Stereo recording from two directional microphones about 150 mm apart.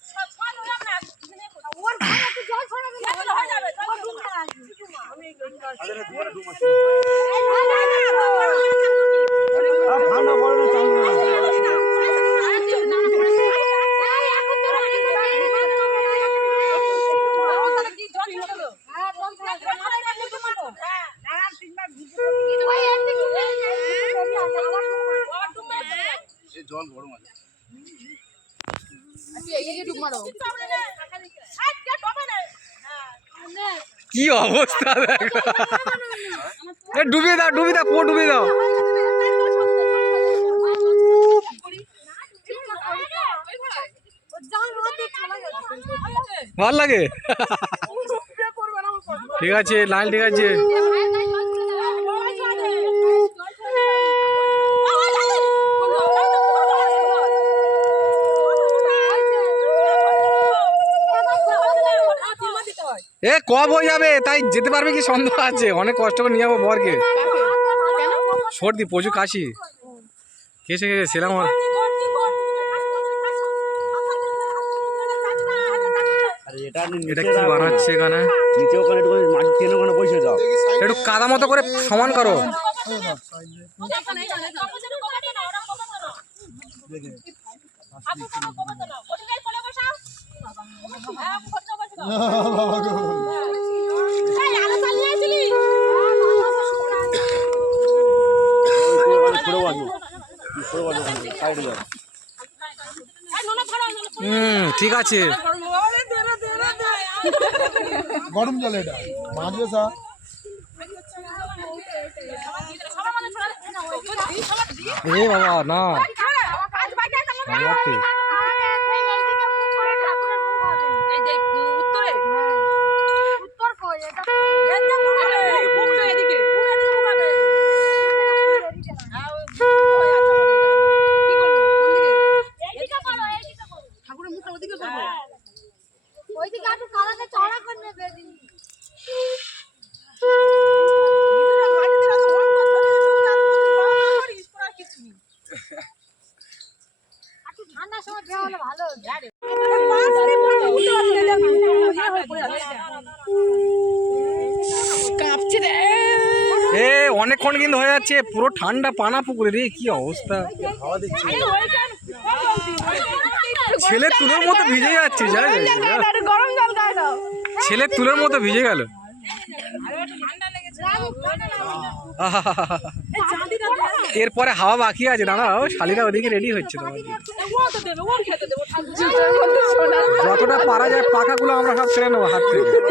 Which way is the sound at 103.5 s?
15° left (ahead or behind).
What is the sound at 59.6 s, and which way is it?
Howl, 50° left (ahead or behind).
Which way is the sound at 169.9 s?
75° left (ahead or behind).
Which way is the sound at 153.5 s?
40° left (ahead or behind).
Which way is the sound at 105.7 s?
40° right (ahead or behind).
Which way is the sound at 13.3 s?
50° left (ahead or behind).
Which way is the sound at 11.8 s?
40° left (ahead or behind).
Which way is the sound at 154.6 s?
90° left.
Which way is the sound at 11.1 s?
40° left (ahead or behind).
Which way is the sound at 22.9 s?
45° left (ahead or behind).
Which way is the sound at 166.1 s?
35° left (ahead or behind).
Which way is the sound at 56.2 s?
35° left (ahead or behind).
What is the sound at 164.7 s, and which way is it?
A man's voice, 10° left (ahead or behind).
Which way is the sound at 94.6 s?
30° left (ahead or behind).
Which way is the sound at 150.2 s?
20° left (ahead or behind).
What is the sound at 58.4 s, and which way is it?
Howl, 25° left (ahead or behind).